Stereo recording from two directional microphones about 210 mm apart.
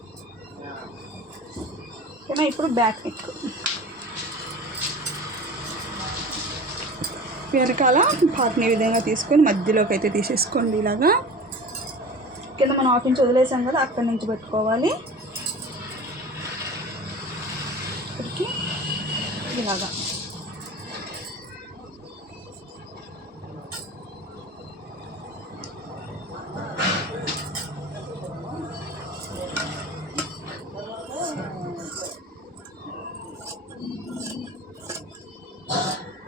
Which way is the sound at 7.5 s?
40° right (ahead or behind).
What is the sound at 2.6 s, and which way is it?
A woman's voice, 20° right (ahead or behind).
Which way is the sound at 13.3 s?
25° right (ahead or behind).